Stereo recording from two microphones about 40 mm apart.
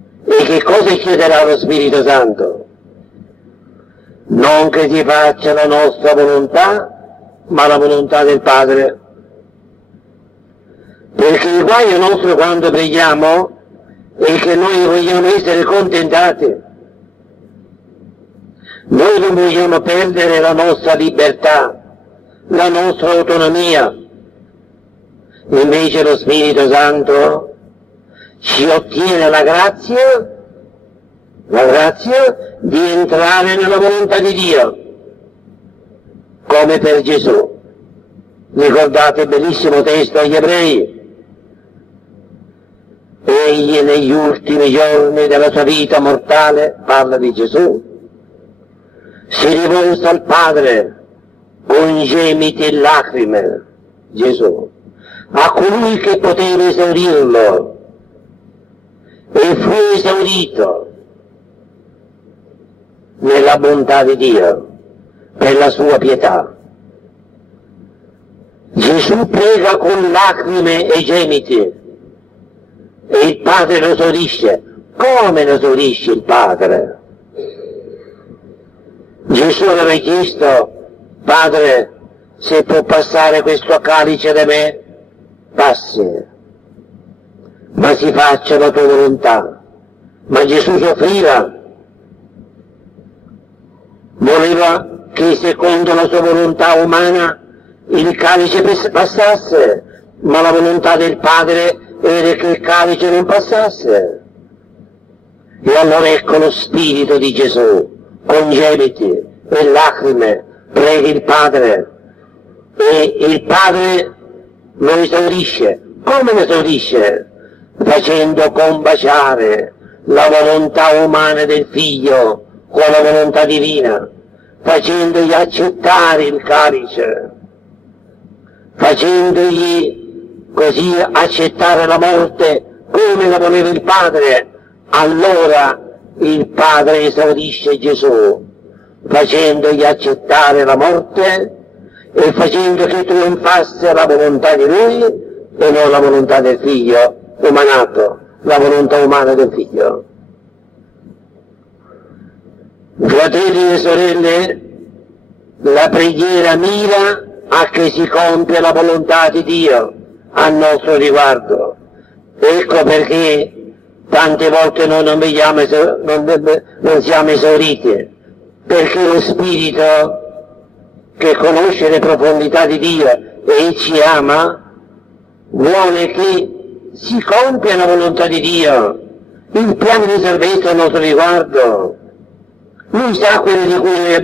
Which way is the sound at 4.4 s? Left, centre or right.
Left.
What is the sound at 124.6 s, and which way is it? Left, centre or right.
A man's voice, left.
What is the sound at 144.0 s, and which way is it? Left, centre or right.
A man's voice, left.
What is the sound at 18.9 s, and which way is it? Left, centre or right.
A man's voice, left.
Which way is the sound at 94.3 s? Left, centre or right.
Left.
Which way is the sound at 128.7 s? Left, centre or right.
Left.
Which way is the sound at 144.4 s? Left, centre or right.
Left.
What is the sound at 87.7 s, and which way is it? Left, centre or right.
A man's voice, left.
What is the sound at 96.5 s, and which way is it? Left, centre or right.
A man's voice, left.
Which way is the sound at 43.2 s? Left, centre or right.
Left.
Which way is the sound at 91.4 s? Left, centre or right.
Left.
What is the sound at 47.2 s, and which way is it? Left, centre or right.
A man's voice, left.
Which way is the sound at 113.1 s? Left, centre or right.
Left.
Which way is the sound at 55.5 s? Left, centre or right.
Left.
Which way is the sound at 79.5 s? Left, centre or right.
Left.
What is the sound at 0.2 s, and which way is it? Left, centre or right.
A man's voice, left.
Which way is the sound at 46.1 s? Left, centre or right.
Left.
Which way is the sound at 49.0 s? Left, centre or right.
Left.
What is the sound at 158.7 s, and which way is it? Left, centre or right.
A man's voice, left.